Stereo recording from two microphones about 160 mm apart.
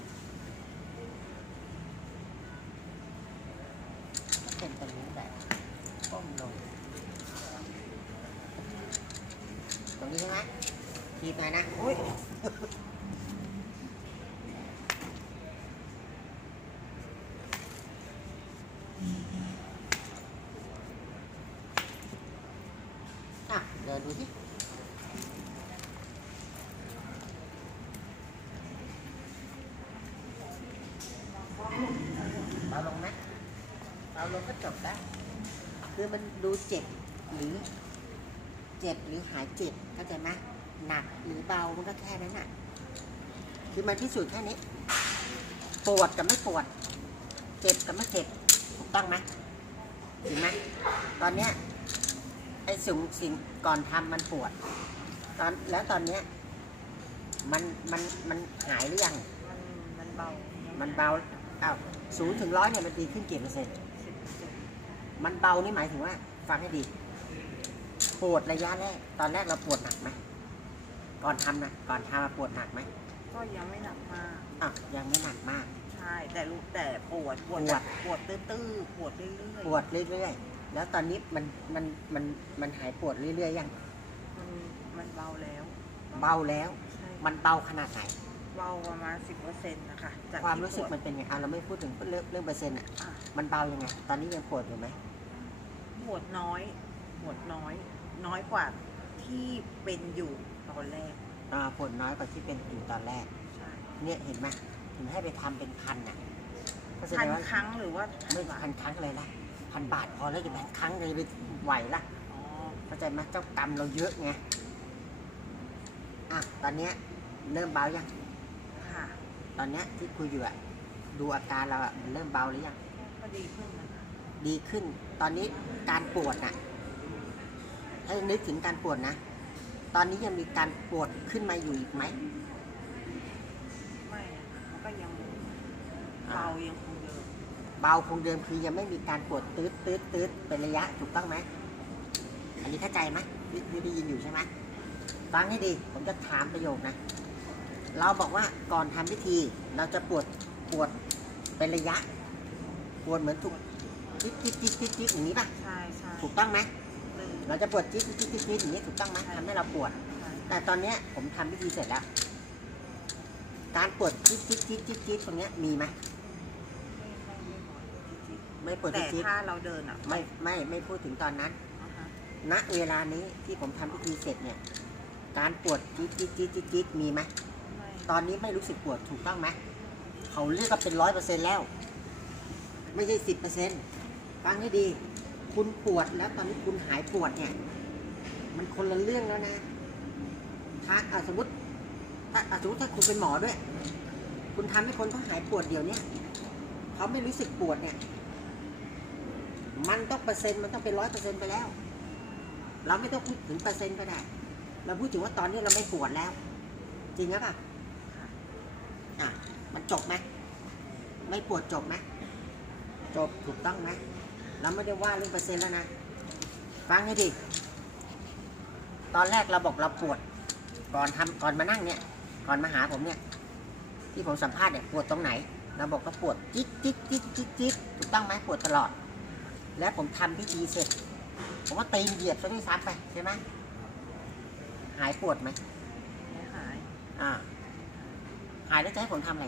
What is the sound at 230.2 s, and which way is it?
Speech, 20° left (ahead or behind).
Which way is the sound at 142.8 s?
20° left (ahead or behind).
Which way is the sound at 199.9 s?
20° left (ahead or behind).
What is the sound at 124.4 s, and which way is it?
A woman's voice, 15° left (ahead or behind).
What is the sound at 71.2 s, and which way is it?
A man's voice, 25° left (ahead or behind).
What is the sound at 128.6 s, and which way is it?
A woman's voice, 15° left (ahead or behind).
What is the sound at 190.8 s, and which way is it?
Speech, 20° left (ahead or behind).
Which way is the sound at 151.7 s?
20° left (ahead or behind).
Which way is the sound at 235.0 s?
15° left (ahead or behind).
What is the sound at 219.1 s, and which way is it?
Speech, 10° left (ahead or behind).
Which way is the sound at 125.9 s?
25° left (ahead or behind).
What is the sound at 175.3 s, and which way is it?
Speech, 20° left (ahead or behind).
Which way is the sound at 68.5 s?
30° left (ahead or behind).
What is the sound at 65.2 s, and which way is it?
Speech, 15° left (ahead or behind).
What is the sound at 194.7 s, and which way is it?
Speech, 25° left (ahead or behind).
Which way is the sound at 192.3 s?
20° left (ahead or behind).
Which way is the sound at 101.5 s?
25° left (ahead or behind).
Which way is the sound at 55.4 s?
15° left (ahead or behind).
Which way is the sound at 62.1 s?
15° left (ahead or behind).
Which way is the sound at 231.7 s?
15° left (ahead or behind).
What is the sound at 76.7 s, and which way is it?
Speech, centre (ahead or behind).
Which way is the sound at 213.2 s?
20° left (ahead or behind).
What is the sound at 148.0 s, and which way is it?
Speech, 20° left (ahead or behind).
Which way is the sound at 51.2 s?
15° left (ahead or behind).